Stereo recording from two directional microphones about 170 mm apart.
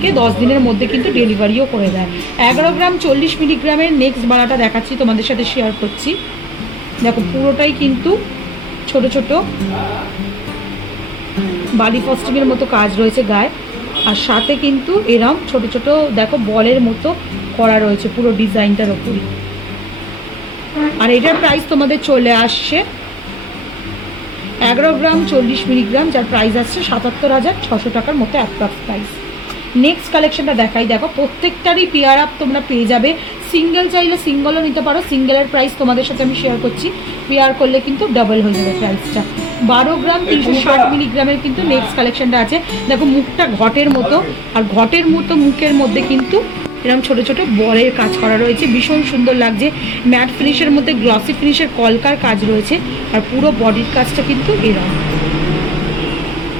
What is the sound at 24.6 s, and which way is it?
A woman's voice, 40° right (ahead or behind).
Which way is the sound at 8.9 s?
30° right (ahead or behind).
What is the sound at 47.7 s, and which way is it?
A woman's voice, 40° right (ahead or behind).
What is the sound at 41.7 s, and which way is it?
A woman's voice, 35° right (ahead or behind).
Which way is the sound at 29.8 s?
35° right (ahead or behind).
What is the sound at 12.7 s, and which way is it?
A woman's voice, 35° right (ahead or behind).